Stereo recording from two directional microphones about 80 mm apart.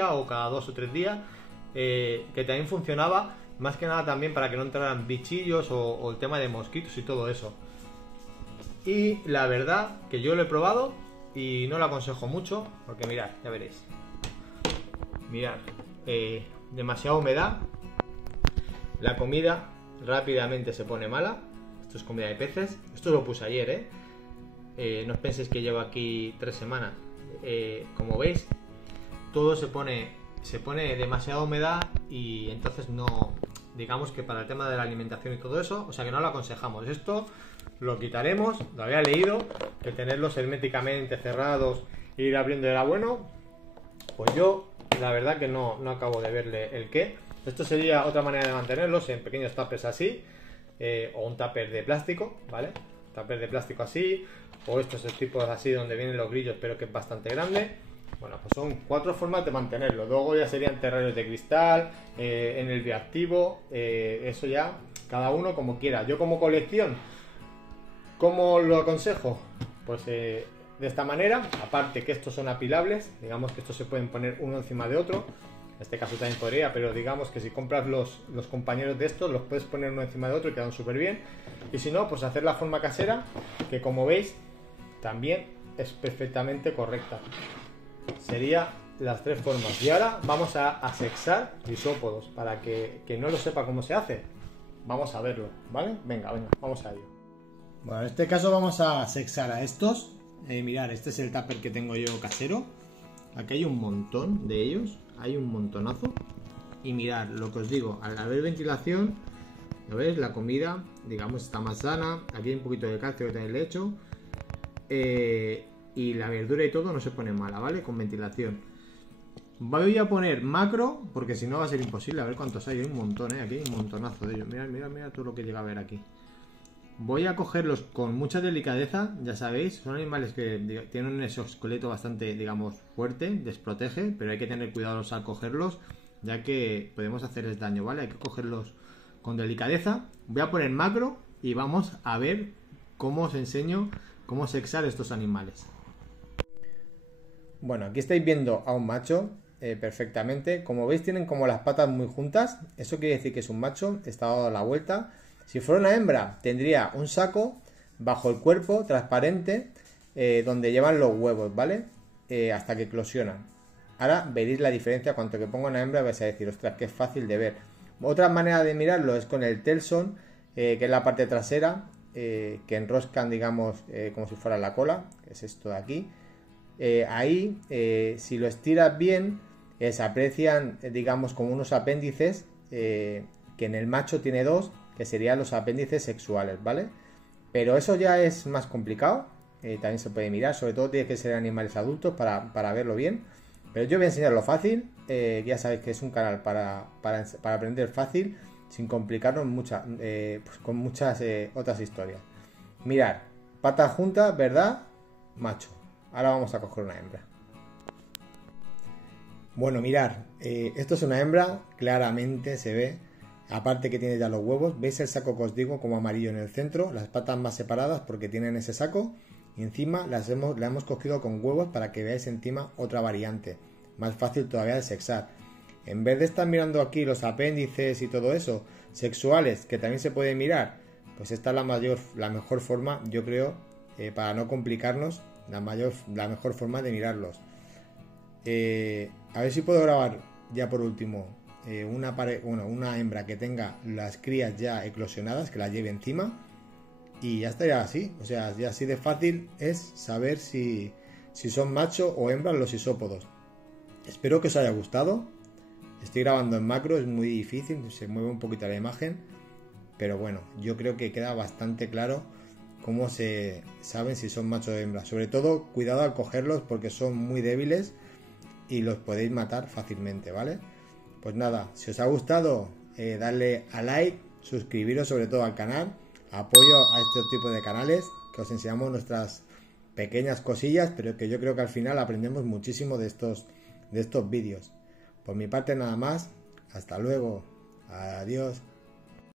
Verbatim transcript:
o cada dos o tres días, eh, que también funcionaba más que nada también para que no entraran bichillos o, o el tema de mosquitos y todo eso. Y la verdad que yo lo he probado y no lo aconsejo mucho, porque mirad, ya veréis, mirad, eh, demasiada humedad, la comida rápidamente se pone mala. Esto es comida de peces, esto lo puse ayer, eh, eh no os penséis que llevo aquí tres semanas. Eh, como veis, todo se pone se pone demasiada humedad y entonces no, digamos que para el tema de la alimentación y todo eso, o sea que no lo aconsejamos. Esto lo quitaremos, lo había leído, que tenerlos herméticamente cerrados e ir abriendo era bueno, pues yo la verdad que no, no acabo de verle el qué. Esto sería otra manera de mantenerlos en pequeños tuppers así, eh, o un tupper de plástico, ¿vale? Tupper de plástico así, o estos tipos así donde vienen los grillos pero que es bastante grande. Bueno, pues son cuatro formas de mantenerlo. Luego ya serían terrarios de cristal, eh, en el bioactivo, eh, eso ya cada uno como quiera. Yo como colección, ¿cómo lo aconsejo? Pues eh, de esta manera, aparte que estos son apilables, digamos que estos se pueden poner uno encima de otro. En este caso también podría, pero digamos que si compras los, los compañeros de estos, los puedes poner uno encima de otro y quedan súper bien. Y si no, pues hacer la forma casera, que como veis, también es perfectamente correcta. Sería las tres formas. Y ahora vamos a asexar isópodos, para que, que no lo sepa cómo se hace. Vamos a verlo, ¿vale? Venga, venga, vamos a ello. Bueno, en este caso vamos a asexar a estos. Eh, mirad, este es el tupper que tengo yo casero. Aquí hay un montón de ellos, hay un montonazo. Y mirad, lo que os digo, al haber ventilación, ¿lo veis? La comida, digamos, está más sana. Aquí hay un poquito de calcio que también le he hecho. Eh, y la verdura y todo no se pone mala, ¿vale? Con ventilación. Voy a poner macro, porque si no va a ser imposible. A ver cuántos hay, hay un montón, ¿eh? Aquí hay un montonazo de ellos. Mirad, mirad, mirad todo lo que llega a ver aquí. Voy a cogerlos con mucha delicadeza, ya sabéis, son animales que tienen un exoesqueleto bastante, digamos, fuerte, desprotege, pero hay que tener cuidado al cogerlos, ya que podemos hacerles daño, ¿vale? Hay que cogerlos con delicadeza. Voy a poner macro y vamos a ver cómo os enseño cómo sexar estos animales. Bueno, aquí estáis viendo a un macho eh, perfectamente. Como veis, tienen como las patas muy juntas, eso quiere decir que es un macho, está dado la vuelta. Si fuera una hembra, tendría un saco bajo el cuerpo, transparente, eh, donde llevan los huevos, ¿vale? Eh, hasta que eclosionan. Ahora veréis la diferencia. Cuanto que ponga una hembra vais a decir, ostras, que es fácil de ver. Otra manera de mirarlo es con el telson, eh, que es la parte trasera, eh, que enroscan, digamos, eh, como si fuera la cola, que es esto de aquí. Eh, ahí, eh, si lo estiras bien, eh, se aprecian, eh, digamos, como unos apéndices, eh, que en el macho tiene dos, que serían los apéndices sexuales, ¿vale? Pero eso ya es más complicado, eh, también se puede mirar, sobre todo tiene que ser animales adultos para, para verlo bien. Pero yo voy a enseñar lo fácil, eh, ya sabéis que es un canal para, para, para aprender fácil, sin complicarnos mucha, eh, pues con muchas eh, otras historias. Mirad, patas juntas, ¿verdad? Macho. Ahora vamos a coger una hembra. Bueno, mirad, eh, esto es una hembra, claramente se ve. Aparte que tiene ya los huevos, veis el saco que os digo como amarillo en el centro, las patas más separadas porque tienen ese saco, y encima las hemos, la hemos cogido con huevos para que veáis encima otra variante, más fácil todavía de sexar. En vez de estar mirando aquí los apéndices y todo eso, sexuales, que también se puede mirar, pues esta es la, mayor, la mejor forma, yo creo, eh, para no complicarnos, la, mayor, la mejor forma de mirarlos. Eh, a ver si puedo grabar ya por último. Eh, una, pare bueno, una hembra que tenga las crías ya eclosionadas, que las lleve encima, y ya estaría así. O sea, ya así de fácil es saber si, si son macho o hembra los isópodos. Espero que os haya gustado. Estoy grabando en macro, es muy difícil, se mueve un poquito la imagen, pero bueno, yo creo que queda bastante claro cómo se saben si son macho o hembra. Sobre todo, cuidado al cogerlos porque son muy débiles y los podéis matar fácilmente, ¿vale? Pues nada, si os ha gustado, eh, darle a like, suscribiros sobre todo al canal, apoyo a este tipo de canales, que os enseñamos nuestras pequeñas cosillas, pero que yo creo que al final aprendemos muchísimo de estos, de estos vídeos. Por mi parte nada más, hasta luego, adiós.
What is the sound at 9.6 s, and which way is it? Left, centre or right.
Speech, centre.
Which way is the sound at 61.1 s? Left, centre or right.
Centre.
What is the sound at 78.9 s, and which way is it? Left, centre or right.
Speech, centre.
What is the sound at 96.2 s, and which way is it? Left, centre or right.
Speech, left.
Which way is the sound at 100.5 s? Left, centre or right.
Left.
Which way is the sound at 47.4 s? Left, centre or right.
Left.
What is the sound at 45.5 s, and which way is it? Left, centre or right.
Speech, left.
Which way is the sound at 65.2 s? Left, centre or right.
Left.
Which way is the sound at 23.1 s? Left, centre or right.
Left.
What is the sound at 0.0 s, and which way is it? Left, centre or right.
Speech, centre.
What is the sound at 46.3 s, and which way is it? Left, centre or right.
Speech, left.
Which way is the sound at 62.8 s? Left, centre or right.
Centre.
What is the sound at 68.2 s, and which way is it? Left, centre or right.
Speech, centre.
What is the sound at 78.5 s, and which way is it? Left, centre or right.
Speech, left.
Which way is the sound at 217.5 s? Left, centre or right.
Centre.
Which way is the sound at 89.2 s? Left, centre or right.
Left.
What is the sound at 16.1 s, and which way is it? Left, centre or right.
Speech, centre.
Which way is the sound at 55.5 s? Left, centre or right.
Centre.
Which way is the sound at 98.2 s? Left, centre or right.
Left.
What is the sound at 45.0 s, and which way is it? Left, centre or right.
Speech, left.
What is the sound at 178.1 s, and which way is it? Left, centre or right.
Speech, centre.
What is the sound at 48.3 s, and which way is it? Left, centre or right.
Speech, centre.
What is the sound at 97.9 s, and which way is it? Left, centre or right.
Speech, left.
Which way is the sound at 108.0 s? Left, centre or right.
Left.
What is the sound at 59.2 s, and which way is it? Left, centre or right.
Speech, centre.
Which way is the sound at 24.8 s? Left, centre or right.
Centre.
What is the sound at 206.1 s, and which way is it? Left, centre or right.
Speech, centre.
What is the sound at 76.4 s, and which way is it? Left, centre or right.
Speech, left.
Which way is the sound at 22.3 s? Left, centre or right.
Centre.